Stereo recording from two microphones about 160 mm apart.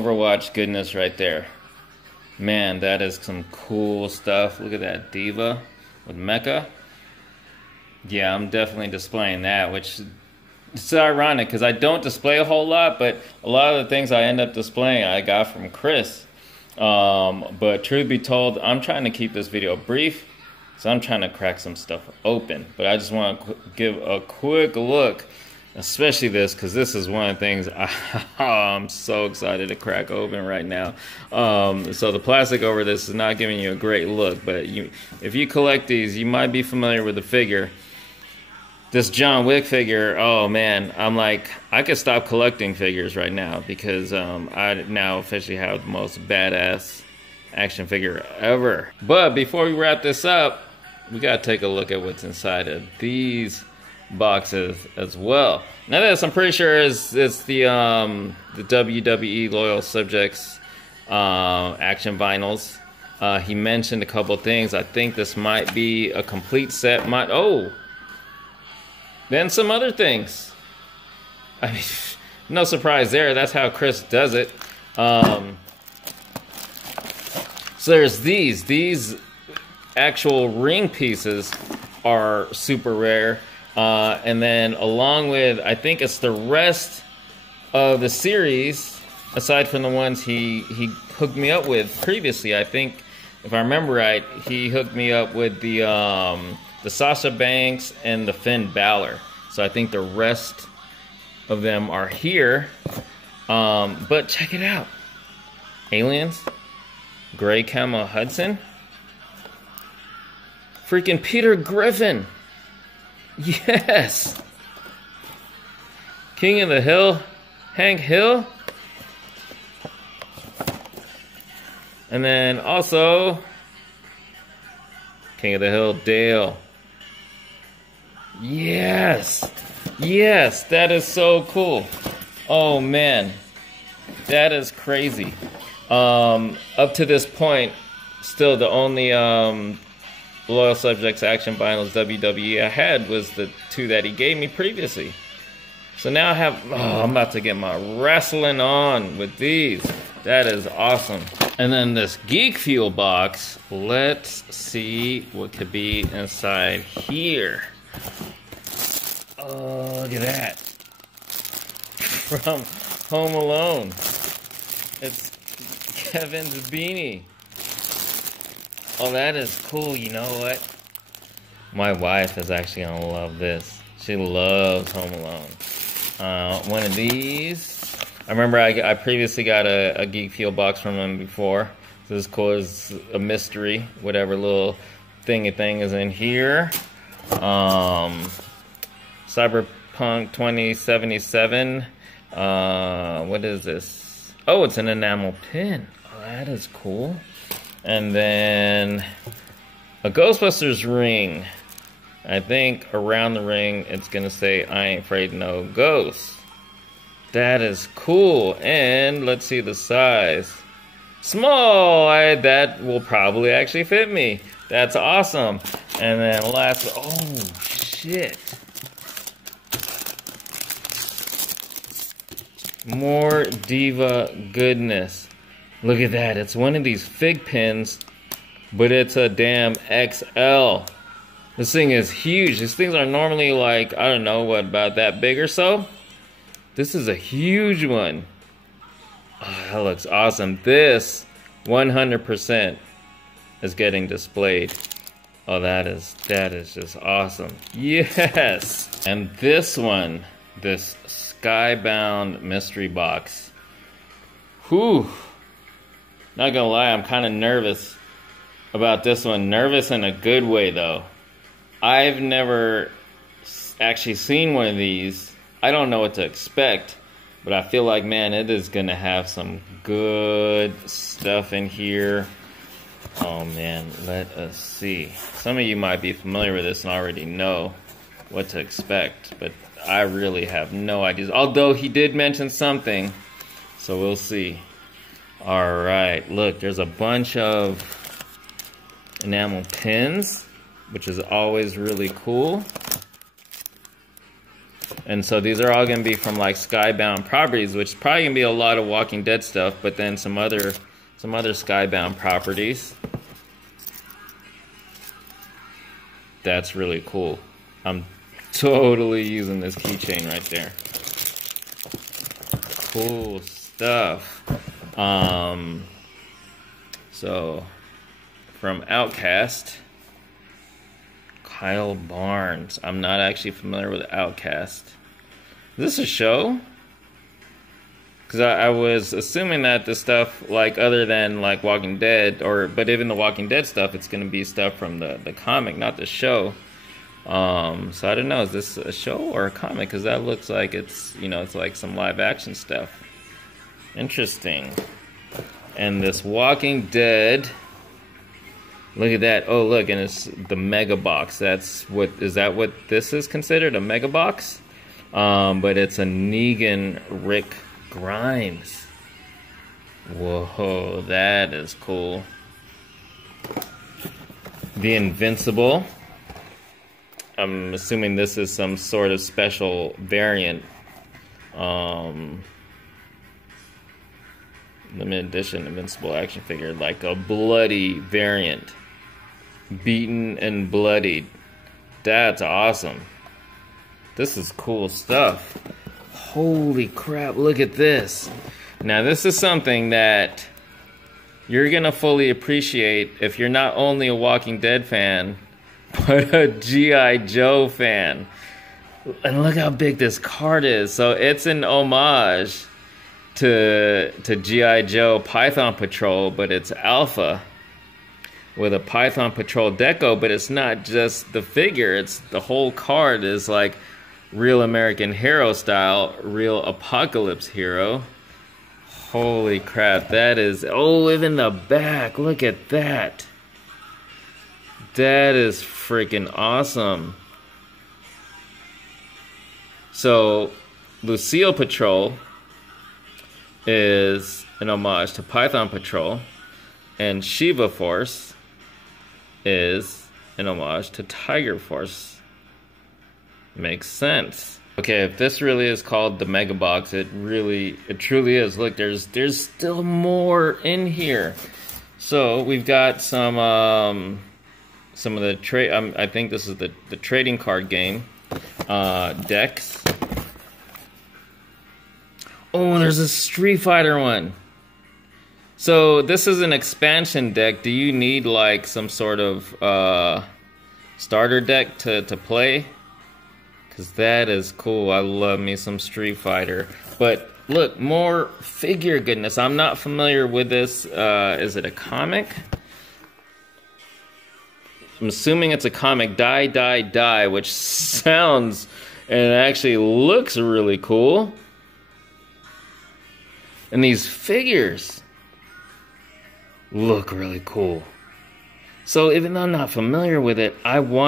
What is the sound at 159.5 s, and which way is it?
Speech, 5° right (ahead or behind).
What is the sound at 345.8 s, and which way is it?
Speech, 10° right (ahead or behind).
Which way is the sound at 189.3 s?
5° right (ahead or behind).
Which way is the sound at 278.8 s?
5° right (ahead or behind).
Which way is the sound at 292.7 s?
15° right (ahead or behind).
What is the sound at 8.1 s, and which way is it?
Speech, centre (ahead or behind).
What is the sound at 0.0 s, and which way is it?
Speech, centre (ahead or behind).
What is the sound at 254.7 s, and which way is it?
Speech, 5° right (ahead or behind).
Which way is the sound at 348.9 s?
5° right (ahead or behind).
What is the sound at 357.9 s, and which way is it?
Speech, centre (ahead or behind).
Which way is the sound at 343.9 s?
10° right (ahead or behind).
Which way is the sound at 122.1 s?
10° right (ahead or behind).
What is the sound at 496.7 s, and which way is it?
Speech, 5° right (ahead or behind).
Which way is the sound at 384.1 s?
5° right (ahead or behind).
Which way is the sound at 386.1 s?
Centre (ahead or behind).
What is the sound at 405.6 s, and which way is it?
Speech, centre (ahead or behind).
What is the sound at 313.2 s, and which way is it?
Speech, 5° right (ahead or behind).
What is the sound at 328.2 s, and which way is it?
Speech, centre (ahead or behind).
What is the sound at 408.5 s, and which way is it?
Speech, centre (ahead or behind).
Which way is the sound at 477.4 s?
Centre (ahead or behind).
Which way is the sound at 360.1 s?
5° right (ahead or behind).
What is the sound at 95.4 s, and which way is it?
Speech, 5° left (ahead or behind).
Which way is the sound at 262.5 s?
5° right (ahead or behind).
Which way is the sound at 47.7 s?
Centre (ahead or behind).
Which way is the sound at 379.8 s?
Centre (ahead or behind).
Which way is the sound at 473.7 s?
Centre (ahead or behind).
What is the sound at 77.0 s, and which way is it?
Crumpling, 10° right (ahead or behind).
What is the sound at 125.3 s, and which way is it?
Speech, 5° right (ahead or behind).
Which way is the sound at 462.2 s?
Centre (ahead or behind).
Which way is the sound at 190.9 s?
5° right (ahead or behind).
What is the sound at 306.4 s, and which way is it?
Speech, centre (ahead or behind).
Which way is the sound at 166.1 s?
5° right (ahead or behind).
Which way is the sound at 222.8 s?
5° right (ahead or behind).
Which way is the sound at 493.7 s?
5° right (ahead or behind).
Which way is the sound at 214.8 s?
Centre (ahead or behind).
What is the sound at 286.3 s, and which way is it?
Speech, 10° right (ahead or behind).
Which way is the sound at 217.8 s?
5° right (ahead or behind).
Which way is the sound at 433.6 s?
Centre (ahead or behind).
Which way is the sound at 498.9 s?
5° right (ahead or behind).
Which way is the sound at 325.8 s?
Centre (ahead or behind).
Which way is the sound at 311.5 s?
40° right (ahead or behind).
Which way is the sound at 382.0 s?
Centre (ahead or behind).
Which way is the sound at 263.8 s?
5° right (ahead or behind).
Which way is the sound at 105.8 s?
Centre (ahead or behind).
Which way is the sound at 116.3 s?
5° right (ahead or behind).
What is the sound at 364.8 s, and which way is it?
Speech, 5° right (ahead or behind).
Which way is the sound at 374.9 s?
Centre (ahead or behind).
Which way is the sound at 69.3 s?
5° left (ahead or behind).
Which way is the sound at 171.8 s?
5° right (ahead or behind).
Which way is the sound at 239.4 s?
5° right (ahead or behind).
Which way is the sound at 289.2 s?
10° right (ahead or behind).